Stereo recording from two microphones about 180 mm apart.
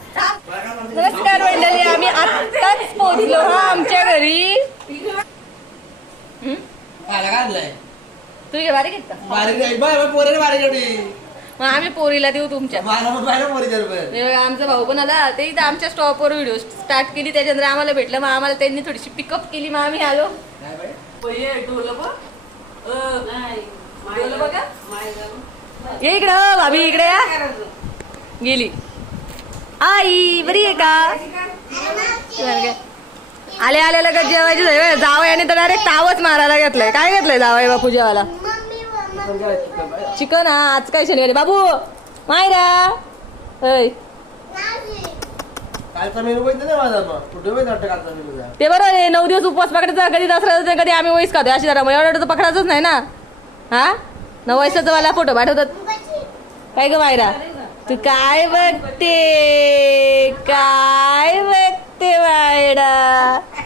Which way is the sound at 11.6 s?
5° left (ahead or behind).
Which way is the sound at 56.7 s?
30° left (ahead or behind).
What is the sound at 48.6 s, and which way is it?
Speech, centre (ahead or behind).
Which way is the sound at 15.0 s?
10° right (ahead or behind).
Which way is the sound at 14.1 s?
30° right (ahead or behind).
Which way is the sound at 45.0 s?
15° left (ahead or behind).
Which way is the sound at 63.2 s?
20° left (ahead or behind).